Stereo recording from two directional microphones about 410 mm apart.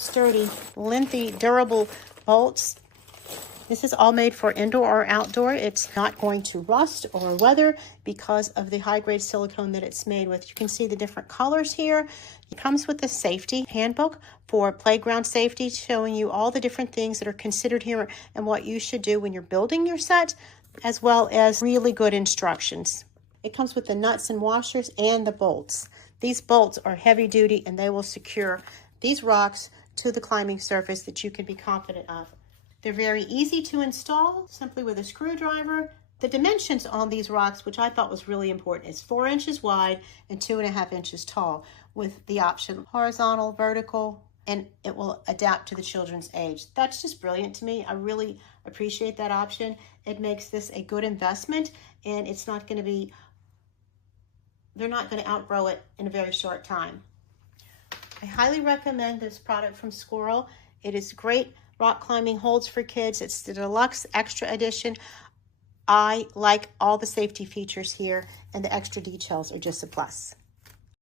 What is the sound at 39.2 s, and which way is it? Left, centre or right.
Speech, centre.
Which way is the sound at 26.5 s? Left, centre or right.
Centre.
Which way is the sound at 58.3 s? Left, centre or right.
Centre.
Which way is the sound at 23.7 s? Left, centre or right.
Centre.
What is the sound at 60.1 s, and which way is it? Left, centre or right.
Speech, left.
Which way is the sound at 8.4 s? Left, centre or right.
Centre.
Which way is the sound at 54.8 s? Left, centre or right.
Centre.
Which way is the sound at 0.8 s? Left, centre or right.
Centre.